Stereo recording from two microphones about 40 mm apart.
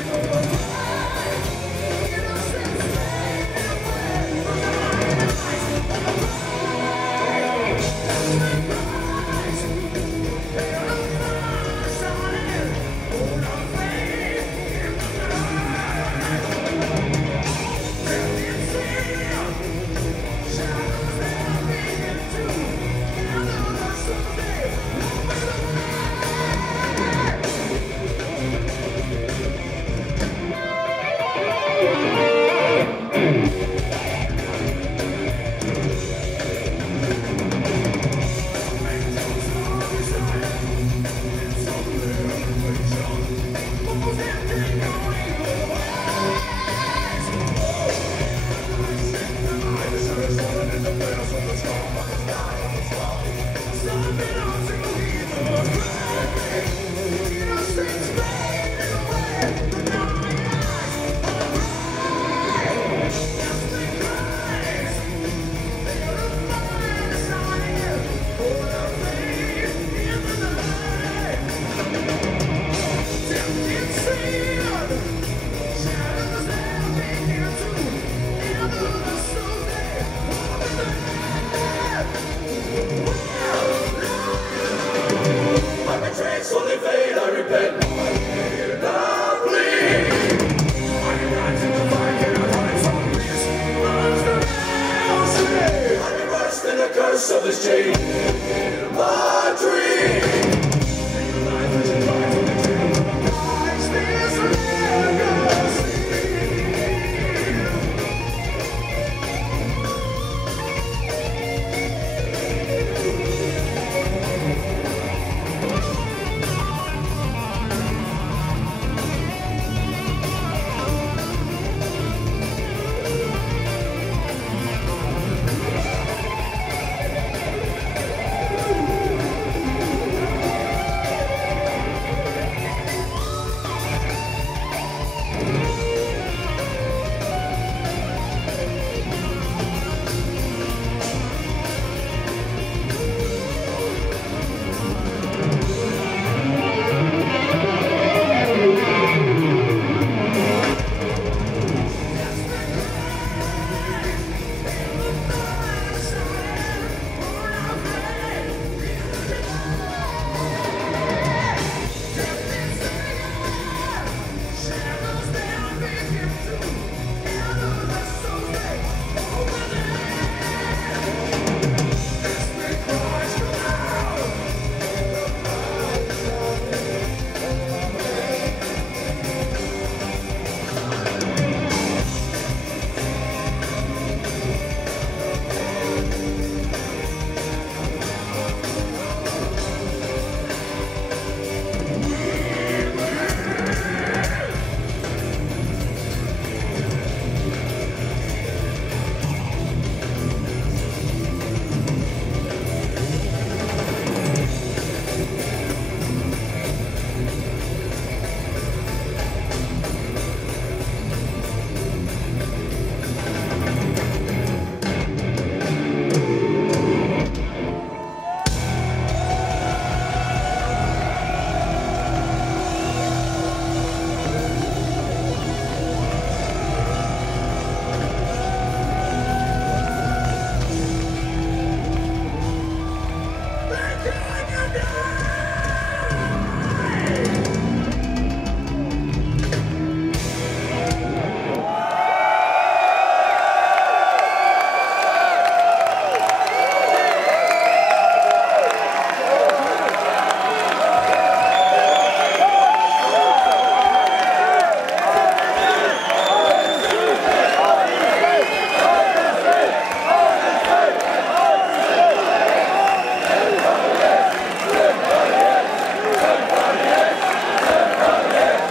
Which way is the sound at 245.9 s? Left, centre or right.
Centre.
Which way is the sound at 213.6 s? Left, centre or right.
Centre.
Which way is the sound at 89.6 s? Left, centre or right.
Centre.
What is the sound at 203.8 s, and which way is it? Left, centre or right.
Music, centre.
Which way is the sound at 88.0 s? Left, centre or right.
Centre.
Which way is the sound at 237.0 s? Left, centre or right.
Centre.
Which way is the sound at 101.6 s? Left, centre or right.
Centre.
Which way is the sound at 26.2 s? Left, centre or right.
Centre.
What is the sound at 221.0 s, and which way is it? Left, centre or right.
Vehicle, centre.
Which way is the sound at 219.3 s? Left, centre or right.
Centre.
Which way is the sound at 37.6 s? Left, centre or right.
Centre.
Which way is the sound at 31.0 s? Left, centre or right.
Centre.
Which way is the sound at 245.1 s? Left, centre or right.
Centre.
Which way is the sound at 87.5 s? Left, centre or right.
Centre.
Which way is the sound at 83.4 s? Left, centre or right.
Centre.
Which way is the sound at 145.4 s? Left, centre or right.
Centre.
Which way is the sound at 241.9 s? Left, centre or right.
Centre.